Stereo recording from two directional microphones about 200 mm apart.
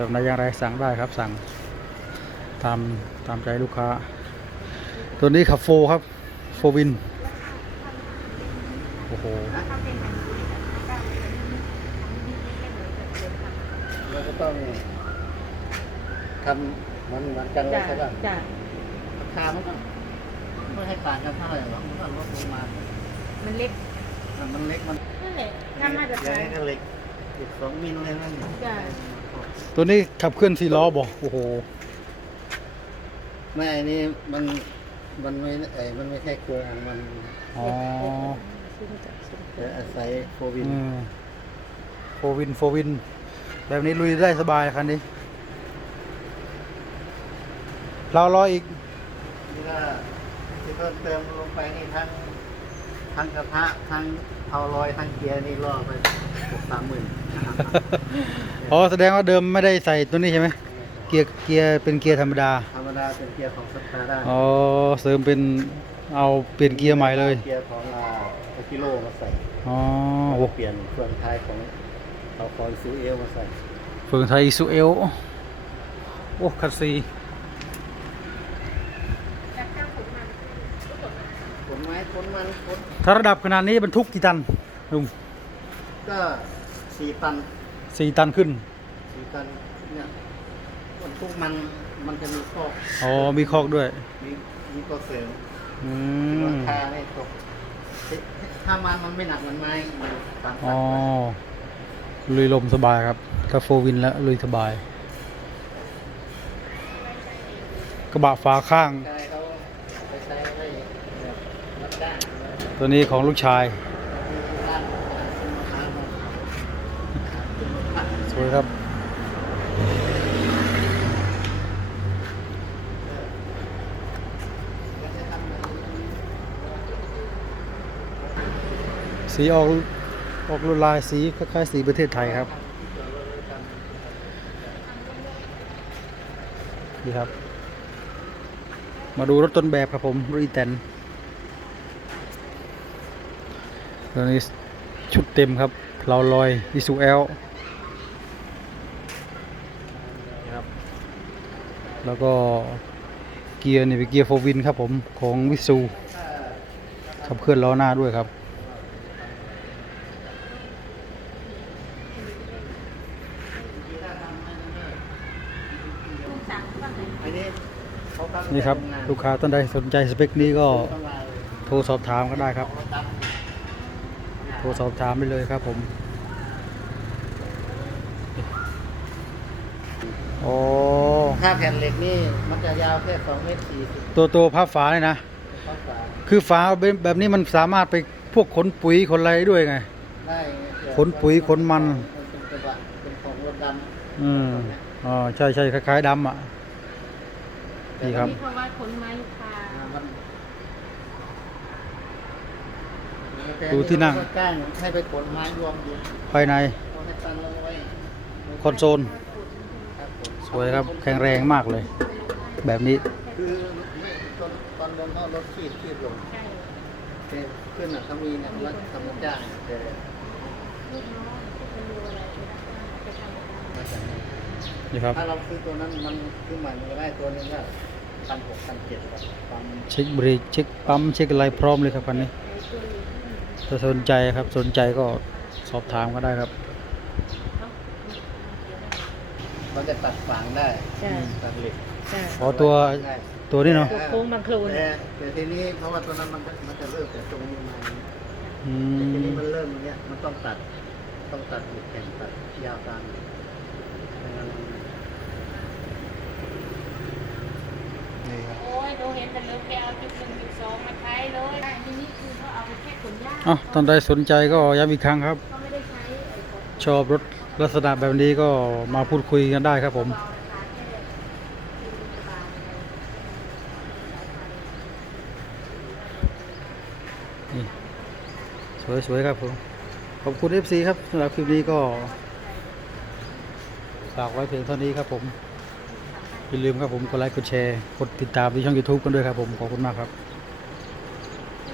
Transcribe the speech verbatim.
แบบไหนอย่างไรสั่งได้ครับสั่งตามตามใจลูกค้าตัวนี้ขับโฟครับโฟวินโอ้โหเราก็ต้องทำมันเหมือนกันเลยใช่ไหมจ้ะราคามันก็ไม่ให้ต่างกันเท่าไหร่หรอกมันก็ลดลงมามันเล็กมันเล็กมันทำมาจากไหนก็เล็กสิบสองมิลเลยนั่นจ้ะตัวนี้ขับเคลื่อนสี่ล้อบ่โอ้โหไม่อันนี้มันมันไม่ไอ้มันไม่ใช่โครงมันอ๋อจะอาศัยโฟวินโฟวินโฟวินแบบนี้ลุยได้สบายคันนี้เราล้ออีกนี่ก็ที่เพิ่มเติมลงไปนี่ทั้งทั้งกระทะทั้งเผาลอยทั้งเกียร์นี่ล่อไปหกสามหมื่นอ๋อแสดงว่าเดิมไม่ได้ใส่ตัวนี้ใช่ไหมเกียร์เกียร์เป็นเกียร์ธรรมดาธรรมดาเป็นเกียร์ของสตาร์ได้อ๋อเสริมเป็นเอาเปลี่ยนเกียร์ใหม่เลยเกียร์ของอากิโลมาใส่อ๋อเปลี่ยนเฟืองท้ายของเอาคอนซูเอลมาใส่เฟืองท้ายซูเอลโอ้คัสซีขนไม้ขนมันขนถ้าระดับขนาดนี้บรรทุกกี่ตันลุงก็สี่ตันสี่ตันขึ้นสี่ตันเนี่ยบรรทุกมันมันจะมีคอกอ๋อมีคอกด้วยมีมีตัวเสริมราคาไม่ตกถ้ามันมันไม่หนักเหมือนไม้อ๋อลุยลมสบายครับถ้าโฟวินแล้วลุยสบายกระบะฝาข้างตัวนี้ของลูกชายสวยครับสีออกออกลวดลายสีคล้ายๆสีประเทศไทยครับนี่ครับมาดูรถต้นแบบครับผมรีแตนตัวนี้ชุดเต็มครับเราลอยอิซูเอลครับแล้วก็เกียร์นี่เป็นเกียร์โฟวินครับผมของวิซูขับเคลื่อนล้อหน้าด้วยครับนี่ครับลูกค้าท่านใดสนใจสเปคนี้ก็โทรสอบถามก็ได้ครับโทรสอบถามได้เลยครับผมโอ้ถ้าแผ่นเหล็กนี่มันจะยาวแค่สองเมตรสี่สิบตัวตัวพับฝาเลยนะคือฝาแบบนี้มันสามารถไปพวกขนปุ๋ยขนอะไรด้วยไงได้ขนปุ๋ยขนมันเป็นของรถดำอืมอ๋อใช่ใช่คล้ายๆดำอ่ะนี่ครับเพราะว่าขนไม้ลูกค้าดูที่นั่งให้ไปขนไม้รวมอยู่ภายในคอนโซลสวยครับแข็งแรงมากเลยแบบนี้คือตอนบนเขารถขีดขีดลงขึ้นอ่ะเขามีเนี่ยรถทำจ้างแต่ถ้าเราซื้อตัวนั้นมันซื้อใหม่มันได้ตัวนึงก็พันหกพันเจ็ดครับเช็คเบรกเช็คปั๊มเช็คอะไรพร้อมเลยครับคันนี้ถ้าสนใจครับสนใจก็สอบถามก็ได้ครับมันจะตัดฝางได้ตัดเหล็กอ๋อตัวตัวนี้เนาะโค้งบางโคลนแต่ทีนี้เพราะว่าตัวนั้นมันมันจะเริ่มแต่ตรงนี้มาแต่ทีนี้มันเริ่มอย่างเงี้ยมันต้องตัดต้องตัดเหล็กแข็งตัดยาวกลางโอ้ยเราเห็นแต่เลือกแค่เอาจุดหนึ่งจุดสองมาใช้เลยนี่นี่คือเขาเอาแค่ขนย่าอ๋อท่านใดสนใจก็ย้ำอีกครั้งครับชอบรถลักษณะแบบนี้ก็มาพูดคุยกันได้ครับผมนี่สวยๆครับผมขอบคุณ เอฟ ซี ครับสำหรับคลิปนี้ก็ฝากไว้เพียงเท่านี้ครับผมอย่าลืมครับผมกดไลค์กดแชร์กดติดตามที่ช่อง ยูทูบ กันด้วยครับผมขอบคุณมากครับ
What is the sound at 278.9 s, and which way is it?
Speech, 10° right (ahead or behind).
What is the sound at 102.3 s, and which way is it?
Speech, 15° right (ahead or behind).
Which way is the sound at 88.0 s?
5° left (ahead or behind).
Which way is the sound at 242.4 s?
5° left (ahead or behind).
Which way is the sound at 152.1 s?
15° right (ahead or behind).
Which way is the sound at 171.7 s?
5° left (ahead or behind).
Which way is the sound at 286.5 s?
Centre (ahead or behind).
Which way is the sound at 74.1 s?
10° right (ahead or behind).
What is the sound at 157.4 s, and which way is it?
Speech, 10° right (ahead or behind).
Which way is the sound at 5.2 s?
10° right (ahead or behind).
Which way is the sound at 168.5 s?
10° left (ahead or behind).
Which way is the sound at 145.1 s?
10° right (ahead or behind).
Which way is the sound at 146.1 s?
15° right (ahead or behind).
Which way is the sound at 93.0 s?
Centre (ahead or behind).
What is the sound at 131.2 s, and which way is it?
Speech, 25° right (ahead or behind).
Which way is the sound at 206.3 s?
5° right (ahead or behind).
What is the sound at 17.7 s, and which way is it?
Speech, 15° right (ahead or behind).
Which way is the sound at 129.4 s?
20° right (ahead or behind).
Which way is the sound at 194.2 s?
15° left (ahead or behind).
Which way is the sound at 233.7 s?
5° left (ahead or behind).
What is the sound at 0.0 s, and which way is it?
Speech, 10° right (ahead or behind).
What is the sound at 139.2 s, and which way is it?
Speech, 10° right (ahead or behind).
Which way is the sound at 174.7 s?
5° right (ahead or behind).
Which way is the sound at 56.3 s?
5° left (ahead or behind).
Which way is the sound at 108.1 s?
Centre (ahead or behind).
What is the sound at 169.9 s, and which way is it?
Speech, 35° left (ahead or behind).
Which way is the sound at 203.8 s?
Centre (ahead or behind).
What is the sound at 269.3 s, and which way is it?
Speech, centre (ahead or behind).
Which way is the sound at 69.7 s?
10° left (ahead or behind).